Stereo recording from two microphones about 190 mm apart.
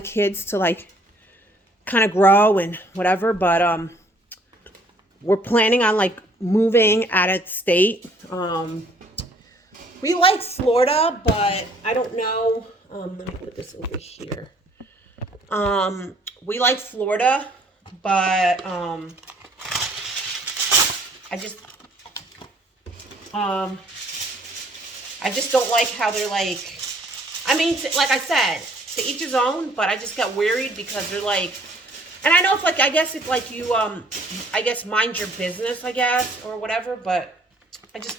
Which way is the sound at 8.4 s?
20° left (ahead or behind).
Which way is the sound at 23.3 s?
5° left (ahead or behind).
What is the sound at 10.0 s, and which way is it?
Speech, 25° left (ahead or behind).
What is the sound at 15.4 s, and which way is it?
Speech, 10° left (ahead or behind).